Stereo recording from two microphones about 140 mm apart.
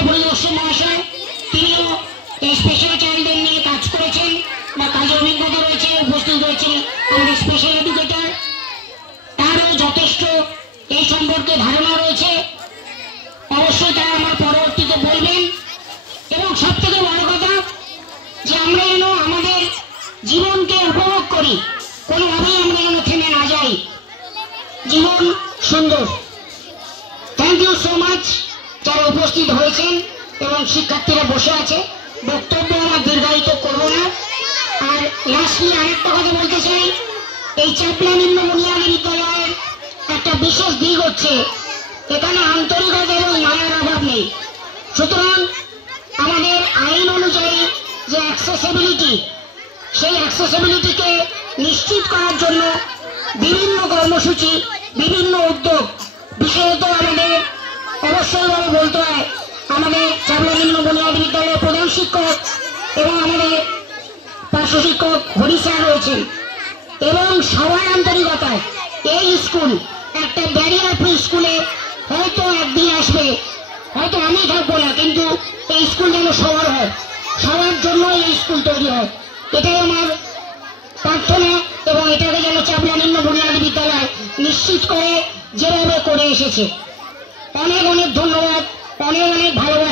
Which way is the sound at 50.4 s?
25° right (ahead or behind).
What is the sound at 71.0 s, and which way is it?
Music, 25° right (ahead or behind).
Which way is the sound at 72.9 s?
45° right (ahead or behind).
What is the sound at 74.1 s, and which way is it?
Speech, 30° right (ahead or behind).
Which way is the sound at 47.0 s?
25° right (ahead or behind).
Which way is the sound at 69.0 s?
25° right (ahead or behind).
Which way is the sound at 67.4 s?
25° right (ahead or behind).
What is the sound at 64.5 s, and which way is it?
Speech, 20° right (ahead or behind).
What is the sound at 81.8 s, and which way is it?
A man's voice, 20° right (ahead or behind).